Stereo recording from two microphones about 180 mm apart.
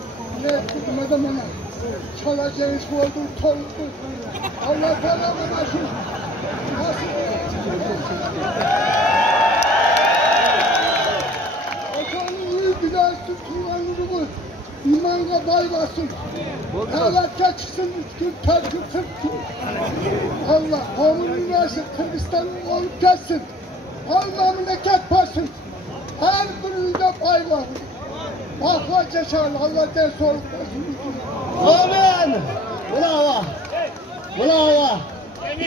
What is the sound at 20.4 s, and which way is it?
Speech, 25° left (ahead or behind).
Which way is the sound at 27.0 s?
25° left (ahead or behind).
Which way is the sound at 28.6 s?
25° left (ahead or behind).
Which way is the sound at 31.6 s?
25° left (ahead or behind).